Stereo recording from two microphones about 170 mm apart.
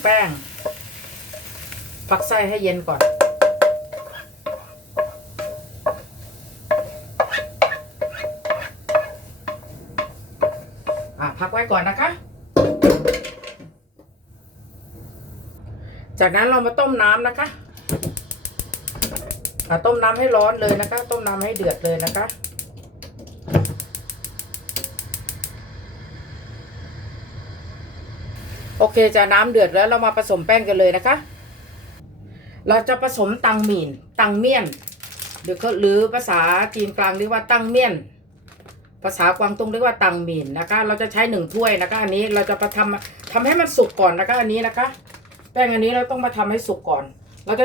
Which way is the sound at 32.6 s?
60° right (ahead or behind).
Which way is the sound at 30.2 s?
50° right (ahead or behind).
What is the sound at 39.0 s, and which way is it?
A woman's voice, 45° right (ahead or behind).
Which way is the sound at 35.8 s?
45° right (ahead or behind).